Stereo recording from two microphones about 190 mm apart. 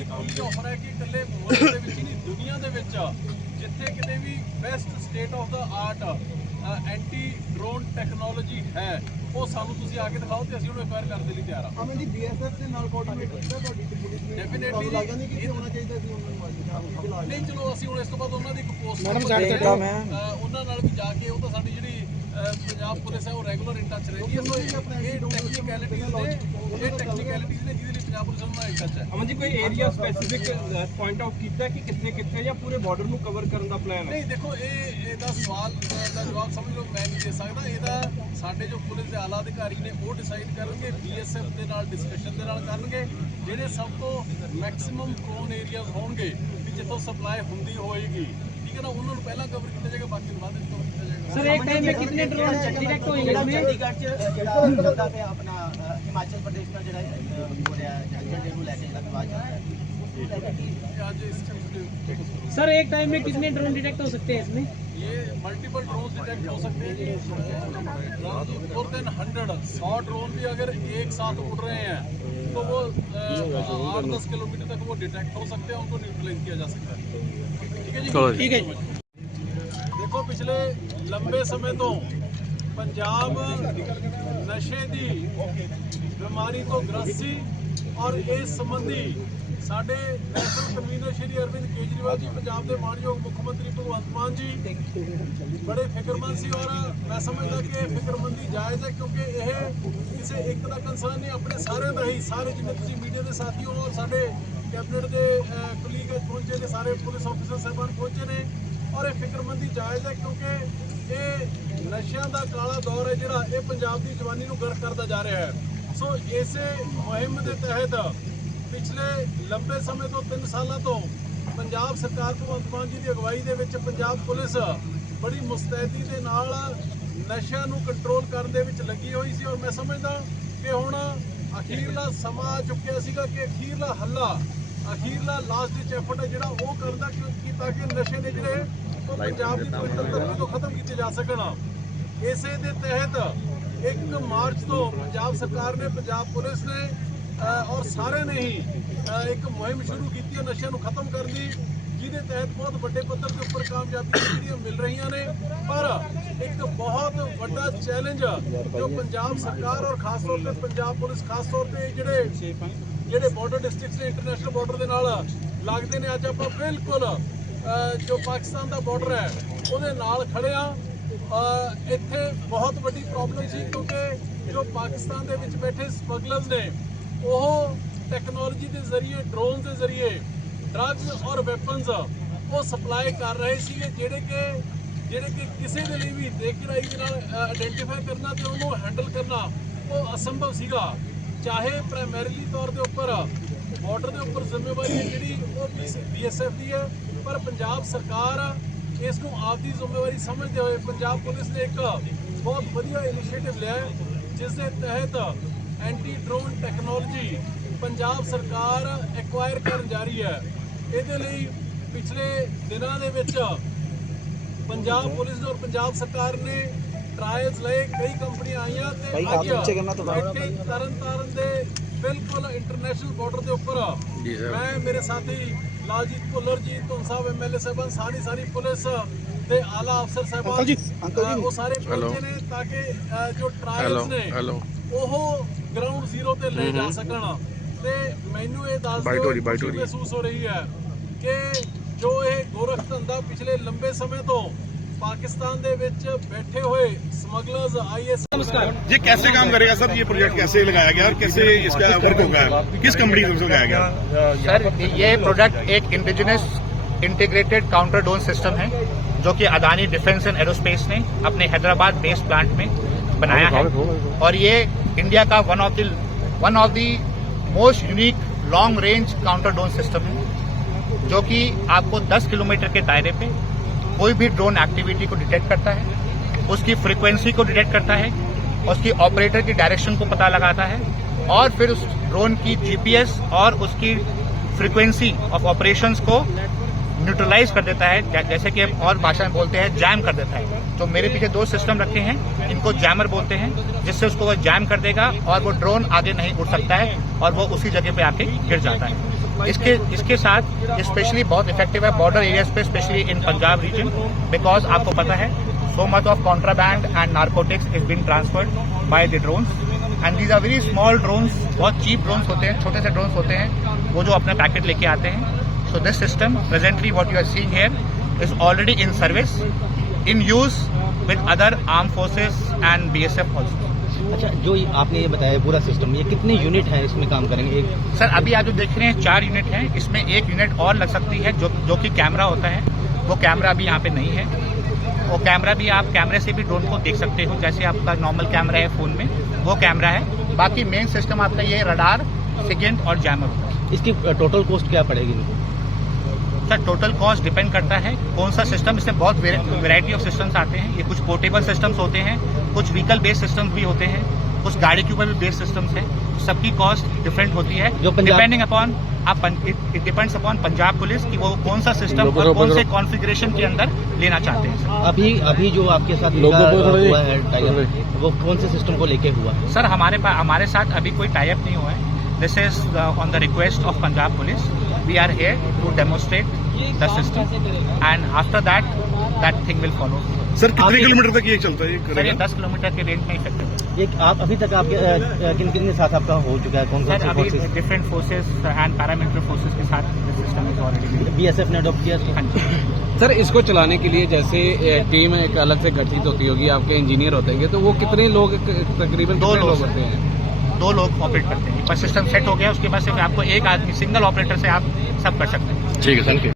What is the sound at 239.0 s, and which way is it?
Speech, 5° right (ahead or behind).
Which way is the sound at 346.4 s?
Centre (ahead or behind).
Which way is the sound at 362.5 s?
Centre (ahead or behind).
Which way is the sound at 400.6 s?
Centre (ahead or behind).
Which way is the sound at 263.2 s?
Centre (ahead or behind).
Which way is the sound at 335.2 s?
Centre (ahead or behind).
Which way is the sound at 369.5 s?
Centre (ahead or behind).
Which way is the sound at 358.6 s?
Centre (ahead or behind).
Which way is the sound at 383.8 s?
35° right (ahead or behind).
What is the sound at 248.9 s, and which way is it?
Speech, 60° left (ahead or behind).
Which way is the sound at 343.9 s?
30° right (ahead or behind).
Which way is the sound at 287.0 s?
Centre (ahead or behind).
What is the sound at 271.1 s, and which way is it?
A man's voice, centre (ahead or behind).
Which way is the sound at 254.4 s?
Centre (ahead or behind).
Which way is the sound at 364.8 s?
30° right (ahead or behind).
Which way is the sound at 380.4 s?
60° left (ahead or behind).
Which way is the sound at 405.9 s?
Centre (ahead or behind).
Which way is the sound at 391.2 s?
40° right (ahead or behind).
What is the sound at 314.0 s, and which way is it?
Speech, centre (ahead or behind).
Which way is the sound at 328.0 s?
Centre (ahead or behind).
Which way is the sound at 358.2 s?
Centre (ahead or behind).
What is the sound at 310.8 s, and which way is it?
Speech, 10° right (ahead or behind).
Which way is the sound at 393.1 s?
35° right (ahead or behind).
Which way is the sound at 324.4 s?
30° right (ahead or behind).